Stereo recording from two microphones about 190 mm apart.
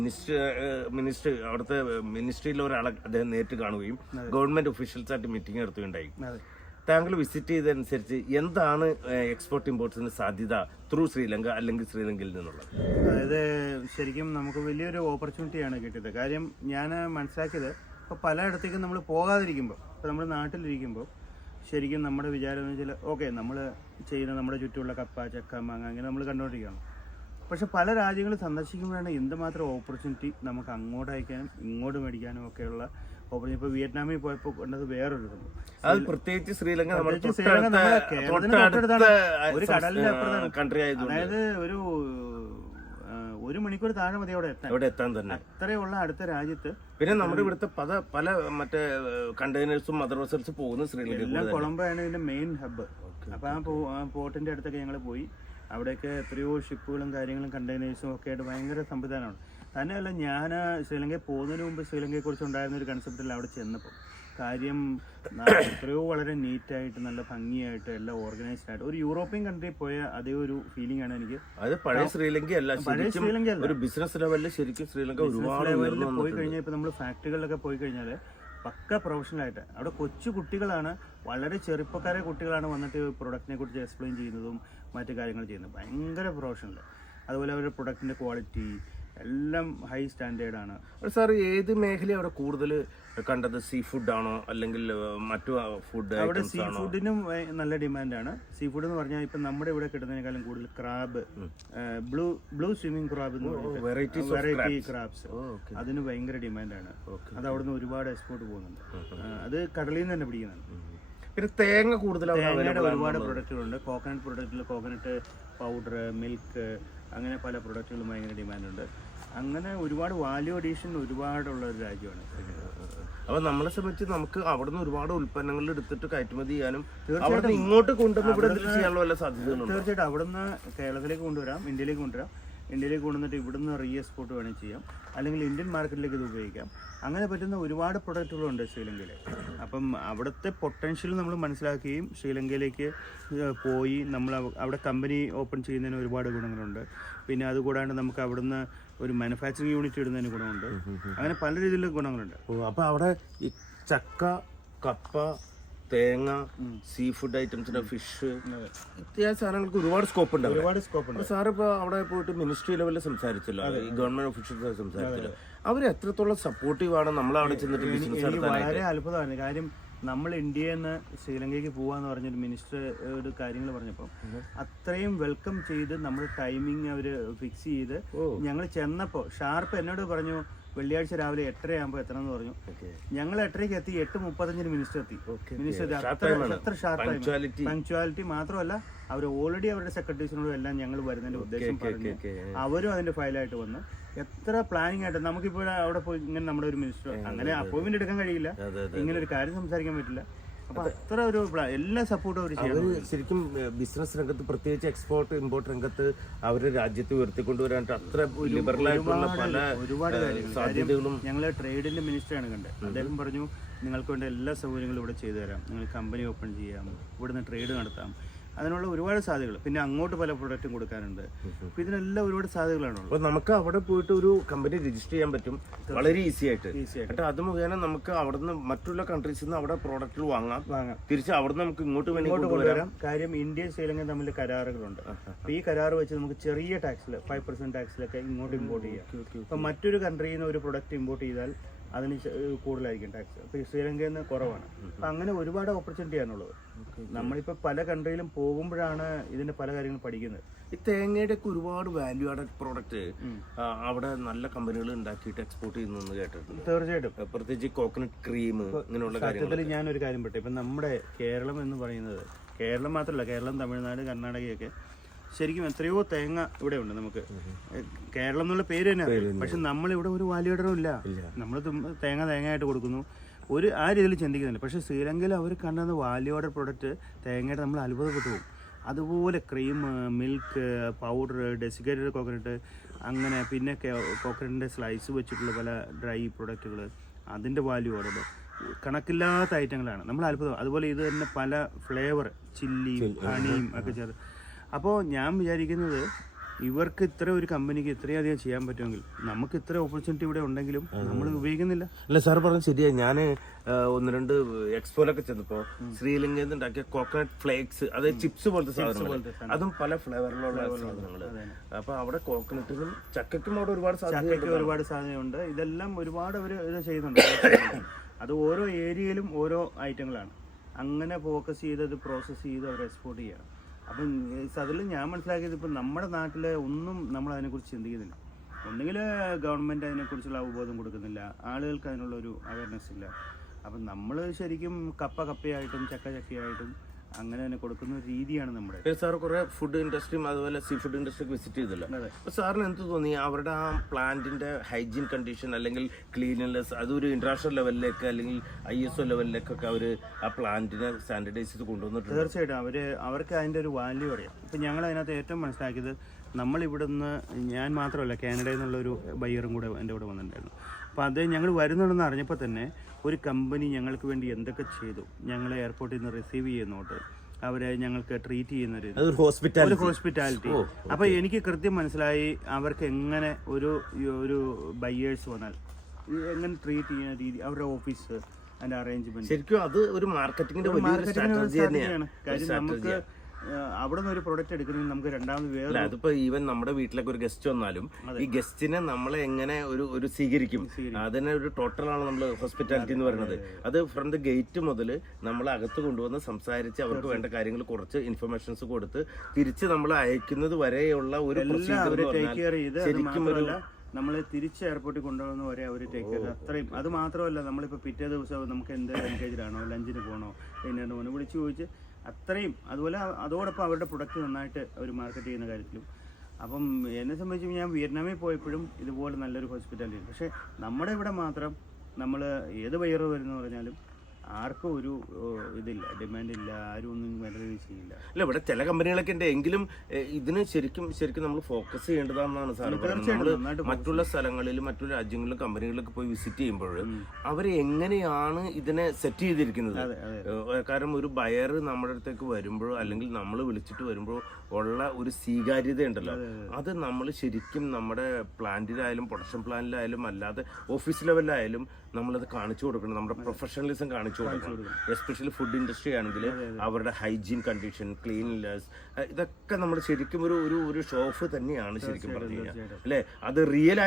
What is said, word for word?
Minister minister അവിടുത്തെ മിനിസ്ട്രിയിലെ ഒരാളെ അദ്ദേഹം നേരിട്ട് കാണുകയും ഗവൺമെന്റ് ഒഫീഷ്യൽസായിട്ട് മീറ്റിംഗ് നടത്തുകയുണ്ടായി. താങ്കൾ വിസിറ്റ് ചെയ്തതനുസരിച്ച് എന്താണ് എക്സ്പോർട്ട് ഇമ്പോർട്ട്സിന് സാധ്യത ത്രൂ ശ്രീലങ്ക അല്ലെങ്കിൽ ശ്രീലങ്കയിൽ നിന്നുള്ളത്? അതായത് ശരിക്കും നമുക്ക് വലിയൊരു ഓപ്പർച്യൂണിറ്റിയാണ് കിട്ടിയത്. കാര്യം ഞാൻ മനസ്സിലാക്കിയത് ഇപ്പോൾ പലയിടത്തേക്കും നമ്മൾ പോകാതിരിക്കുമ്പോൾ, ഇപ്പോൾ നമ്മുടെ നാട്ടിലിരിക്കുമ്പോൾ ശരിക്കും നമ്മുടെ വിചാരം എന്ന് വെച്ചാൽ ഓക്കെ നമ്മൾ ചെയ്യുന്ന നമ്മുടെ ചുറ്റുമുള്ള കപ്പ, ചക്ക, മാങ്ങ അങ്ങനെ നമ്മൾ കണ്ടുകൊണ്ടിരിക്കുകയാണ്. പക്ഷെ പല രാജ്യങ്ങൾ സന്ദർശിക്കുമ്പോഴാണ് എന്തുമാത്രം ഓപ്പർച്യൂണിറ്റി നമുക്ക് അങ്ങോട്ട് അയക്കാനും ഇങ്ങോട്ട് മേടിക്കാനും ഒക്കെയുള്ള ഓപ്പർച്യൂണിറ്റി. ഇപ്പോൾ വിയറ്റ്നാമിൽ പോയപ്പോൾ കണ്ടത് വേറൊരു സംഭവം, അത് പ്രത്യേകിച്ച് ശ്രീലങ്ക ഒരു കടലിന്റെ അപ്പുറത്താണ്. അതായത് ഒരു ഒരു മണിക്കൂർ താഴെ മതി അവിടെ എത്താൻ അവിടെ എത്താൻ തന്നെ അത്രയുള്ള അടുത്ത രാജ്യത്ത്. പിന്നെ നമ്മുടെ ഇവിടുത്തെ പല പല മറ്റേ കണ്ടെയ്നേഴ്സും മദർ വെസൽസ് പോകുന്ന ശ്രീലങ്ക. കൊളംബോ ആണ് ഇതിന്റെ മെയിൻ ഹബ്ബ്. അപ്പൊ ആ പോർട്ടിന്റെ അടുത്തൊക്കെ ഞങ്ങൾ പോയി. അവിടെയൊക്കെ എത്രയോ ഷിപ്പുകളും കാര്യങ്ങളും കണ്ടെയ്നേഴ്സും ഒക്കെ ആയിട്ട് ഭയങ്കര സംവിധാനമാണ്. തന്നെയല്ല, ഞാൻ ശ്രീലങ്കയിൽ പോകുന്നതിന് മുമ്പ് ശ്രീലങ്കയെ കുറിച്ച് ഉണ്ടായിരുന്ന ഒരു കൺസെപ്റ്റിൽ അവിടെ ചെന്നപ്പോൾ കാര്യം എത്രയോ വളരെ നീറ്റായിട്ട് നല്ല ഭംഗിയായിട്ട് എല്ലാം ഓർഗനൈസ്ഡ് ആയിട്ട് ഒരു യൂറോപ്യൻ കൺട്രി പോയ അതേ ഒരു ഫീലിംഗ് ആണ് എനിക്ക്. അത് പഴയ ശ്രീലങ്ക അല്ല, പഴയ ശ്രീലങ്ക അല്ല, ഒരു ബിസിനസ് ലെവലിൽ ശരിക്കും ശ്രീലങ്ക ഒരുപാട് ലെവലിൽ പോയി കഴിഞ്ഞാൽ ഇപ്പൊ നമ്മൾ ഫാക്ടറികളിലൊക്കെ പോയി കഴിഞ്ഞാൽ പക്ക പ്രൊഫഷണലായിട്ട് അവിടെ കൊച്ചു കുട്ടികളാണ്, വളരെ ചെറുപ്പക്കാരെ കുട്ടികളാണ് വന്നിട്ട് പ്രൊഡക്റ്റിനെ കുറിച്ച് എക്സ്പ്ലെയിൻ ചെയ്യുന്നതും മറ്റു കാര്യങ്ങൾ ചെയ്യുന്നത്. ഭയങ്കര പ്രൊഫഷണൽ. അതുപോലെ അവരുടെ പ്രൊഡക്റ്റിന്റെ ക്വാളിറ്റി എല്ലാം ഹൈ സ്റ്റാൻഡേർഡാണ്. സാർ ഏത് മേഖല അവിടെ കൂടുതൽ കണ്ടത്? സീ ഫുഡ് ആണോ അല്ലെങ്കിൽ മറ്റു ഫുഡ്? അവിടെ സീ ഫുഡിനും നല്ല ഡിമാൻഡാണ്. സീ ഫുഡ് എന്ന് പറഞ്ഞാൽ ഇപ്പം നമ്മുടെ ഇവിടെ കിട്ടുന്നതിനേക്കാളും കൂടുതൽ crab, blue blue swimming crab എന്ന് പറഞ്ഞിട്ട് വെറൈറ്റി ക്രാബ്സ്, അതിന് ഭയങ്കര ഡിമാൻഡാണ്. അത് അവിടെ നിന്ന് ഒരുപാട് എക്സ്പോർട്ട് പോകുന്നുണ്ട്. അത് കടലിൽ നിന്ന് തന്നെ പിടിക്കുന്നുണ്ട്. പിന്നെ തേങ്ങ കൂടുതലാണ്. തേങ്ങയുടെ ഒരുപാട് പ്രൊഡക്റ്റുകളുണ്ട്. കോക്കനട്ട് പ്രൊഡക്റ്റിൽ കോക്കനട്ട് പൗഡർ, മിൽക്ക്, അങ്ങനെ പല പ്രൊഡക്റ്റുകളും ഭയങ്കര ഡിമാൻഡുണ്ട്. അങ്ങനെ ഒരുപാട് വാല്യൂ അഡീഷൻ ഒരുപാടുള്ള ഒരു രാജ്യമാണ്. അപ്പോൾ നമ്മളെ സംബന്ധിച്ച് നമുക്ക് അവിടെ നിന്ന് ഒരുപാട് ഉൽപ്പന്നങ്ങൾ എടുത്തിട്ട് കയറ്റുമതി ചെയ്യാനും തീർച്ചയായിട്ടും ഇങ്ങോട്ട് കൊണ്ടുവന്ന് ഇവിടെ ചെയ്യാനുള്ള വല്ല സാധ്യതകളുണ്ട്. തീർച്ചയായിട്ടും അവിടെ നിന്ന് കേരളത്തിലേക്ക് കൊണ്ടുവരാം, ഇന്ത്യയിലേക്ക് കൊണ്ടുവരാം. ഇന്ത്യയിലേക്ക് കൊണ്ടുവന്നിട്ട് ഇവിടുന്ന് റീ എക്സ്പോർട്ട് വേണമെങ്കിൽ ചെയ്യാം, അല്ലെങ്കിൽ ഇന്ത്യൻ മാർക്കറ്റിലേക്ക് ഇത് ഉപയോഗിക്കാം. അങ്ങനെ പറ്റുന്ന ഒരുപാട് പ്രൊഡക്റ്റുകളുണ്ട് ശ്രീലങ്കയിൽ. അപ്പം അവിടുത്തെ പൊട്ടൻഷ്യൽ നമ്മൾ മനസ്സിലാക്കുകയും ശ്രീലങ്കയിലേക്ക് പോയി നമ്മൾ അവിടെ കമ്പനി ഓപ്പൺ ചെയ്യുന്നതിന് ഒരുപാട് ഗുണങ്ങളുണ്ട്. പിന്നെ അതുകൂടാണ്ട് നമുക്ക് അവിടുന്ന് ഒരു മാനുഫാക്ചറിങ് യൂണിറ്റ് ഇടുന്നതിന് ഗുണമുണ്ട്. അങ്ങനെ പല രീതിയിലുള്ള ഗുണങ്ങളുണ്ട്. അപ്പോൾ അവിടെ ഈ ചക്ക, കപ്പ, തേങ്ങ, സീ ഫുഡ് ഐറ്റംസിന്റെ ഫിഷ് ഇത്യാദി സാധനങ്ങൾക്ക് ഒരുപാട് സ്കോപ്പ് ഉണ്ട്. ഒരുപാട് സ്കോപ്പ് ഉണ്ട്. സാർ ഇപ്പോൾ അവിടെ പോയിട്ട് മിനിസ്ട്രി ലെവലിൽ സംസാരിച്ചല്ലോ, ഗവൺമെന്റ് ഒഫീഷ്യൽസ് സംസാരിച്ചല്ലോ, അവർ എത്രത്തോളം സപ്പോർട്ടീവ് ആണ് നമ്മളവിടെ ചെന്നിട്ട് ബിസിനസ് നടത്താൻ? വളരെ അത്ഭുതമാണ്. കാര്യം നമ്മൾ ഇന്ത്യയിൽ നിന്ന് ശ്രീലങ്കയ്ക്ക് പോവാന്ന് പറഞ്ഞൊരു മിനിസ്റ്റർ ഒരു കാര്യങ്ങൾ പറഞ്ഞപ്പോൾ അത്രയും വെൽക്കം ചെയ്ത് നമ്മുടെ ടൈമിങ് അവർ ഫിക്സ് ചെയ്ത് ഞങ്ങൾ ചെന്നപ്പോൾ ഷാർപ്പ് എന്നോട് പറഞ്ഞു വെള്ളിയാഴ്ച രാവിലെ എട്ടരയാകുമ്പോൾ എത്തണം എന്ന് പറഞ്ഞു. ഞങ്ങൾ എട്ടരയ്ക്ക് എത്തി. എട്ട് മുപ്പത്തഞ്ചിന് മിനിസ്റ്റർ എത്തി. മിനിസ്റ്റർ അത്ര ഷാർപ്പ് പങ്ക്ച്വാലിറ്റി മാത്രമല്ല, അവർ ഓൾറെഡി അവരുടെ സെക്രട്ടറീസിനോടും എല്ലാം ഞങ്ങൾ വരുന്നതിന്റെ ഉദ്ദേശം പറഞ്ഞു. അവരും അതിന്റെ ഫയലായിട്ട് വന്ന് എത്ര പ്ലാനിങ് ആയിട്ട് നമുക്കിപ്പോൾ അവിടെ പോയി ഇങ്ങനെ നമ്മുടെ ഒരു മിനിസ്റ്റർ അങ്ങനെ അപ്പോയിന്റ്മെന്റ് എടുക്കാൻ കഴിയില്ല, ഇങ്ങനെ ഒരു കാര്യം സംസാരിക്കാൻ പറ്റില്ല. അപ്പൊ അത്ര ഒരു എല്ലാ സപ്പോർട്ടും അവർ ചെയ്യും. ശരിക്കും ബിസിനസ് രംഗത്ത് പ്രത്യേകിച്ച് എക്സ്പോർട്ട് ഇമ്പോർട്ട് രംഗത്ത് അവരുടെ രാജ്യത്ത് ഉയർത്തിക്കൊണ്ടുവരാനായിട്ട് അത്ര ലിബറൽ ആയിട്ടുള്ള പല ഒരുപാട് സാധ്യതകളും. ഞങ്ങൾ ട്രേഡിന്റെ മിനിസ്റ്ററാണ് കണ്ടത്. അദ്ദേഹം പറഞ്ഞു നിങ്ങൾക്ക് വേണ്ട എല്ലാ സൗകര്യങ്ങളും ഇവിടെ ചെയ്തു തരാം, നിങ്ങൾ കമ്പനി ഓപ്പൺ ചെയ്യാം, ഇവിടുന്ന് ട്രേഡ് നടത്താം, അതിനുള്ള ഒരുപാട് സാധ്യതകൾ. പിന്നെ അങ്ങോട്ട് പല പ്രൊഡക്റ്റും കൊടുക്കാനുണ്ട്. അപ്പൊ ഇതിനെല്ലാം ഒരുപാട് സാധ്യതകളാണ്. അപ്പൊ നമുക്ക് അവിടെ പോയിട്ട് ഒരു കമ്പനി രജിസ്റ്റർ ചെയ്യാൻ പറ്റും വളരെ ഈസി ആയിട്ട്. എന്നിട്ട് അത് മുഖേന നമുക്ക് അവിടുന്ന് മറ്റുള്ള കൺട്രീസിൽ നിന്ന് അവിടെ പ്രോഡക്റ്റുകൾ വാങ്ങാം, വാങ്ങാം തിരിച്ച് അവിടുന്ന് നമുക്ക് ഇങ്ങോട്ട് ഇങ്ങോട്ട് കൊണ്ടുവരാം. കാര്യം ഇന്ത്യ ശ്രീലങ്ക തമ്മിൽ കരാറുകളുണ്ട്. അപ്പൊ ഈ കരാർ വെച്ച് നമുക്ക് ചെറിയ ടാക്സിൽ ഫൈവ് പെർസെന്റ് ടാക്സിലൊക്കെ ഇങ്ങോട്ട് ഇമ്പോർട്ട് ചെയ്യാം. അപ്പൊ മറ്റൊരു കൺട്രിയിൽ നിന്ന് ഒരു പ്രൊഡക്റ്റ് ഇമ്പോർട്ട് ചെയ്താൽ അതിന് കൂടുതലായിരിക്കും ടാക്സ്. അപ്പൊ ശ്രീലങ്കയിൽ നിന്ന് കുറവാണ്. അപ്പൊ അങ്ങനെ ഒരുപാട് ഓപ്പർച്യൂണിറ്റി ആണുള്ളത്. നമ്മളിപ്പോൾ പല കൺട്രിയിലും പോകുമ്പോഴാണ് ഇതിന്റെ പല കാര്യങ്ങളും പഠിക്കുന്നത്. ഈ തേങ്ങയുടെ ഒക്കെ ഒരുപാട് വാല്യൂ ആഡഡ് പ്രോഡക്റ്റ് അവിടെ നല്ല കമ്പനികൾ ഉണ്ടാക്കിയിട്ട് എക്സ്പോർട്ട് ചെയ്യുന്നു കേട്ടിട്ടുണ്ട്. തീർച്ചയായിട്ടും, പ്രത്യേകിച്ച് കോക്കനട്ട് ക്രീം ഇങ്ങനെയുള്ള കാര്യത്തിൽ ഞാനൊരു കാര്യം പെട്ടെ. ഇപ്പം നമ്മുടെ കേരളം എന്ന് പറയുന്നത്, കേരളം മാത്രമല്ല, കേരളം, തമിഴ്നാട്, കർണാടകയൊക്കെ ശരിക്കും എത്രയോ തേങ്ങ ഇവിടെ ഉണ്ട്. നമുക്ക് കേരളം എന്നുള്ള പേര് തന്നെ, പക്ഷെ നമ്മളിവിടെ ഒരു വാല്യൂ ആഡറും ഇല്ല. നമ്മൾ തേങ്ങ തേങ്ങയായിട്ട് കൊടുക്കുന്നു, ഒരു ആ രീതിയിൽ ചിന്തിക്കുന്നില്ല. പക്ഷേ ശ്രീലങ്കയിൽ അവർ കണ്ടെന്ന വാല്യൂ ആഡഡ് പ്രൊഡക്റ്റ് തേങ്ങയുടെ നമ്മൾ അത്ഭുതപ്പെട്ടു പോകും. അതുപോലെ cream, milk powder, desiccated coconut, അങ്ങനെ പിന്നെ കോക്കനട്ടിൻ്റെ സ്ലൈസ് വെച്ചിട്ടുള്ള പല ഡ്രൈ പ്രൊഡക്റ്റുകൾ, അതിൻ്റെ വാല്യൂ ആഡഡ് കണക്കില്ലാത്ത ഐറ്റങ്ങളാണ്. നമ്മൾ അത്ഭുതം. അതുപോലെ ഇത് തന്നെ പല ഫ്ലേവർ, ചില്ലിയും ഹണിയും ഒക്കെ ചേർത്ത്. അപ്പോൾ ഞാൻ വിചാരിക്കുന്നത് ഇവർക്ക് ഇത്ര ഒരു കമ്പനിക്ക് ഇത്രയധികം ചെയ്യാൻ പറ്റുമെങ്കിൽ നമുക്ക് ഇത്ര ഓപ്പർച്യൂണിറ്റി ഇവിടെ ഉണ്ടെങ്കിലും നമ്മൾ ഉപയോഗിക്കുന്നില്ല. അല്ല സാർ പറഞ്ഞത് ശരിയാണ്. ഞാൻ ഒന്ന് രണ്ട് എക്സ്പോയിലൊക്കെ ചെന്നപ്പോൾ ശ്രീലങ്കയിൽ നിന്ന് ഉണ്ടാക്കിയ കോക്കനട്ട് ഫ്ലേക്സ്, അതായത് ചിപ്സ് പോലത്തെ സാധനങ്ങൾ, അതും പല ഫ്ലേവറിലുള്ള സാധനങ്ങൾ. അപ്പൊ അവിടെ കോക്കനട്ടിനും ചക്കയ്ക്കും അവിടെ ഒരുപാട് ചക്കയ്ക്ക് ഒരുപാട് സാധനമുണ്ട്. ഇതെല്ലാം ഒരുപാട് അവർ ഇത് ചെയ്യുന്നുണ്ട്. അത് ഓരോ ഏരിയയിലും ഓരോ ഐറ്റങ്ങളാണ്. അങ്ങനെ ഫോക്കസ് ചെയ്ത് അത് പ്രോസസ്സ് ചെയ്ത് അവർ എക്സ്പോർട്ട് ചെയ്യണം. അപ്പം അതിൽ ഞാൻ മനസ്സിലാക്കിയത് ഇപ്പം നമ്മുടെ നാട്ടിൽ ഒന്നും നമ്മൾ അതിനെക്കുറിച്ച് ചിന്തിക്കുന്നില്ല. ഒന്നുകിൽ ഗവൺമെൻറ് അതിനെക്കുറിച്ചുള്ള അവബോധം കൊടുക്കുന്നില്ല, ആളുകൾക്ക് അതിനുള്ളൊരു അവയർനെസ് ഇല്ല. അപ്പം നമ്മൾ ശരിക്കും കപ്പ കപ്പയായിട്ടും ചക്ക ചക്കയായിട്ടും അങ്ങനെ തന്നെ കൊടുക്കുന്ന ഒരു രീതിയാണ് നമ്മുടെ. സാർ കുറെ ഫുഡ് ഇൻഡസ്ട്രിയും അതുപോലെ സീ ഫുഡ് ഇൻഡസ്ട്രിയൊക്കെ വിസിറ്റ് ചെയ്തല്ലോ. അപ്പോൾ സാറിന് എന്ത് തോന്നി അവരുടെ ആ പ്ലാന്റിന്റെ ഹൈജീൻ കണ്ടീഷൻ അല്ലെങ്കിൽ ക്ലീൻനെസ് അതൊരു ഇന്റർനാഷണൽ ലെവലിലേക്ക് അല്ലെങ്കിൽ ഐ എസ് ഒ ലെവലിലേക്കൊക്കെ അവർ ആ പ്ലാന്റിനെ സ്റ്റാൻഡർഡൈസ് ചെയ്ത് കൊണ്ടുവന്നിട്ടുണ്ട്? തീർച്ചയായിട്ടും അവർ അവർക്ക് അതിൻ്റെ ഒരു വാല്യൂ അറിയാം. ഇപ്പം ഞങ്ങൾ അതിനകത്ത് ഏറ്റവും മനസ്സിലാക്കിയത്, നമ്മളിവിടുന്ന്, ഞാൻ മാത്രമല്ല കാനഡയിൽ നിന്നുള്ളൊരു ബയ്യറും കൂടെ എൻ്റെ കൂടെ വന്നിട്ടുണ്ടായിരുന്നു. അപ്പോൾ അത് ഞങ്ങൾ വരുന്നുണ്ടെന്ന് അറിഞ്ഞപ്പോൾ തന്നെ ഒരു കമ്പനി ഞങ്ങൾക്ക് വേണ്ടി എന്തൊക്കെ ചെയ്തു. ഞങ്ങളെ എയർപോർട്ടിൽ നിന്ന് റിസീവ് ചെയ്യുന്നോട്ട് അവരെ ഞങ്ങൾക്ക് ട്രീറ്റ് ചെയ്യുന്നൊരു ഒരു ഹോസ്പിറ്റാലിറ്റി. അപ്പോൾ എനിക്ക് കൃത്യം മനസ്സിലായി അവർക്ക് എങ്ങനെ ഒരു ഒരു ബയ്യേഴ്സ് വന്നാൽ എങ്ങനെ ട്രീറ്റ് ചെയ്യുന്ന രീതി, അവരുടെ ഓഫീസ്, അതിൻ്റെ അറേഞ്ച്മെന്റ്. ശരിക്കും അത് ഒരു മാർക്കറ്റിംഗിന്റെ സ്ട്രാറ്റജിയാണ്. കാര്യം നമുക്ക് അവിടെ നിന്ന് ഒരു പ്രൊഡക്റ്റ് എടുക്കണമെങ്കിൽ നമുക്ക് രണ്ടാമത് വേറെ, അതിപ്പോ ഈവൻ നമ്മുടെ വീട്ടിലൊക്കെ ഒരു ഗസ്റ്റ് വന്നാലും ഈ ഗസ്റ്റിനെ നമ്മളെ എങ്ങനെ ഒരു ഒരു സ്വീകരിക്കും, അതിനെ ഒരു ടോട്ടലാണ് നമ്മൾ ഹോസ്പിറ്റാലിറ്റി എന്ന് പറയുന്നത്. അത് ഫ്രം ദ ഗേറ്റ് മുതൽ നമ്മളെ അകത്ത് കൊണ്ടുവന്ന് സംസാരിച്ച് അവർക്ക് വേണ്ട കാര്യങ്ങൾ കുറച്ച് ഇൻഫർമേഷൻസ് കൊടുത്ത് തിരിച്ച് നമ്മൾ അയക്കുന്നത് വരെയുള്ള ഒരു ശരിക്കും ഒരു നമ്മൾ തിരിച്ച് എയർപോർട്ടിൽ കൊണ്ടുപോകുന്ന വരെ അവർ ടേക്ക് ചെയ്ത് അത്രയും. അത് മാത്രമല്ല, നമ്മളിപ്പോൾ പിറ്റേ ദിവസം നമുക്ക് എന്ത് എൻഗേജിലാണോ, ലഞ്ചിന് പോകണോ, ഡിന്നറിന് പോകണോ വിളിച്ച് ചോദിച്ച് അത്രയും. അതുപോലെ അതോടൊപ്പം അവരുടെ പ്രൊഡക്റ്റ് നന്നായിട്ട് അവർ മാർക്കറ്റ് ചെയ്യുന്ന കാര്യത്തിലും. അപ്പം എന്നെ സംബന്ധിച്ച് ഞാൻ വിയറ്റ്നാമിൽ പോയപ്പോഴും ഇതുപോലെ നല്ലൊരു ഹോസ്പിറ്റാലിറ്റി. പക്ഷേ നമ്മുടെ ഇവിടെ മാത്രം നമ്മൾ ഏത് ബയ്യർ വരുന്നു പറഞ്ഞാലും ആർക്കും ഒരു ഇതില്ല, ഡിമാൻഡ് ഇല്ല, ആരും ഒന്നും വളരെ ചെയ്യില്ല. അല്ല, ഇവിടെ ചില കമ്പനികളൊക്കെ ഉണ്ട്, എങ്കിലും ഇതിന് ശരിക്കും ശരിക്കും നമ്മൾ ഫോക്കസ് ചെയ്യേണ്ടതാണെന്നാണ് സാർ. നമ്മൾ മറ്റുള്ള സ്ഥലങ്ങളിലും മറ്റുള്ള രാജ്യങ്ങളിലും കമ്പനികളിലൊക്കെ പോയി വിസിറ്റ് ചെയ്യുമ്പോൾ അവർ എങ്ങനെയാണ് ഇതിനെ സെറ്റ് ചെയ്തിരിക്കുന്നത്. കാരണം ഒരു ബയർ നമ്മുടെ അടുത്തേക്ക് വരുമ്പോഴോ അല്ലെങ്കിൽ നമ്മൾ വിളിച്ചിട്ട് വരുമ്പോഴോ ഉള്ള ഒരു സ്വീകാര്യത ഉണ്ടല്ലോ, അത് നമ്മൾ ശരിക്കും നമ്മുടെ പ്ലാന്റിലായാലും പ്രൊഡക്ഷൻ പ്ലാനിലായാലും അല്ലാതെ ഓഫീസ് ലെവലിലായാലും നമ്മളത് കാണിച്ചു കൊടുക്കണം. നമ്മുടെ പ്രൊഫഷണലിസം കാണിച്ചു കൊടുക്കണം. എസ്പെഷ്യലി ഫുഡ് ഇൻഡസ്ട്രി ആണെങ്കിൽ അവരുടെ ഹൈജീൻ കണ്ടീഷൻ, ക്ലീൻനെസ്, ഇതൊക്കെ നമ്മൾ ശരിക്കും ഒരു ഒരു ഷോഫ് തന്നെയാണ് ശരിക്കും പറഞ്ഞു കഴിഞ്ഞാൽ, അല്ലേ? അത് റിയൽ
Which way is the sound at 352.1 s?
15° left (ahead or behind).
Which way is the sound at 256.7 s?
10° left (ahead or behind).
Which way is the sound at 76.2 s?
10° left (ahead or behind).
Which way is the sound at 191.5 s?
Centre (ahead or behind).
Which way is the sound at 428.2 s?
5° right (ahead or behind).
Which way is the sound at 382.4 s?
Centre (ahead or behind).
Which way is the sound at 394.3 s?
Centre (ahead or behind).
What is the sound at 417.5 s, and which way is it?
Speech, 10° left (ahead or behind).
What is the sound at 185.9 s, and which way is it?
A man's voice, centre (ahead or behind).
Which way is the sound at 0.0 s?
Centre (ahead or behind).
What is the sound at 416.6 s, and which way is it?
Speech, 10° left (ahead or behind).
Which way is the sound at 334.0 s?
15° left (ahead or behind).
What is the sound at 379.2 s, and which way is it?
Speech, centre (ahead or behind).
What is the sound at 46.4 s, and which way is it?
Speech, 10° left (ahead or behind).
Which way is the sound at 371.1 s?
5° left (ahead or behind).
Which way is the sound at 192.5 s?
15° left (ahead or behind).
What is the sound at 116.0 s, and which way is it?
Speech, 10° left (ahead or behind).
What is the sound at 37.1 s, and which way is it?
Speech, 15° left (ahead or behind).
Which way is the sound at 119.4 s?
15° left (ahead or behind).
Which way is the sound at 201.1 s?
10° left (ahead or behind).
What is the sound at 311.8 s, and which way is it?
Speech, 5° right (ahead or behind).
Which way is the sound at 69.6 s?
10° left (ahead or behind).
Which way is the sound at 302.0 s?
25° right (ahead or behind).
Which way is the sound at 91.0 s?
5° right (ahead or behind).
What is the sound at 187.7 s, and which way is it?
Speech, 15° left (ahead or behind).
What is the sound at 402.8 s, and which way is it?
Speech, centre (ahead or behind).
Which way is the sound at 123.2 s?
5° right (ahead or behind).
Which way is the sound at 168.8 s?
15° left (ahead or behind).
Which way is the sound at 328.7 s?
10° left (ahead or behind).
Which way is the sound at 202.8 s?
15° right (ahead or behind).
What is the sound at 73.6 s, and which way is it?
Speech, centre (ahead or behind).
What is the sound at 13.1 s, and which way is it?
Speech, 15° left (ahead or behind).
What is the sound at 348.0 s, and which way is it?
Speech, centre (ahead or behind).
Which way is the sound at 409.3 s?
10° left (ahead or behind).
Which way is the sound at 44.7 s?
Centre (ahead or behind).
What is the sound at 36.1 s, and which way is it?
Speech, 5° right (ahead or behind).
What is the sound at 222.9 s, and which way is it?
Speech, 15° right (ahead or behind).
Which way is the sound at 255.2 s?
Centre (ahead or behind).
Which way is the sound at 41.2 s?
15° left (ahead or behind).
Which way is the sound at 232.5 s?
Centre (ahead or behind).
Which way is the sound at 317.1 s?
5° right (ahead or behind).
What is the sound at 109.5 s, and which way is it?
A man's voice, 15° left (ahead or behind).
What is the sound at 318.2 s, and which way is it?
A man's voice, 10° left (ahead or behind).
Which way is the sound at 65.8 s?
10° left (ahead or behind).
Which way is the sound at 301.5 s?
5° left (ahead or behind).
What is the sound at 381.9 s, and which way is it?
A man's voice, 10° left (ahead or behind).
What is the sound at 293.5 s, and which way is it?
Speech, 5° left (ahead or behind).